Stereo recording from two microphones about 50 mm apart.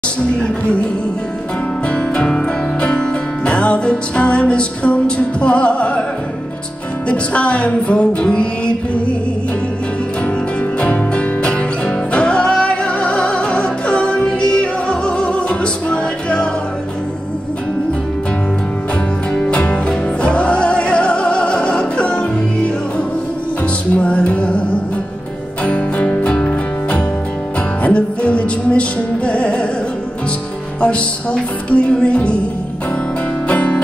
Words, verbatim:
sleepy. Now the time has come to part, the time for weeping. Vaya con Dios, my darling. Vaya con Dios, my love. And the village mission bells are softly ringing.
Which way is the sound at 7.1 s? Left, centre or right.
Left.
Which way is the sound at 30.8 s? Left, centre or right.
Left.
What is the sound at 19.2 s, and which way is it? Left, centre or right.
Music, left.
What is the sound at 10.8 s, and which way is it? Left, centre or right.
Music, left.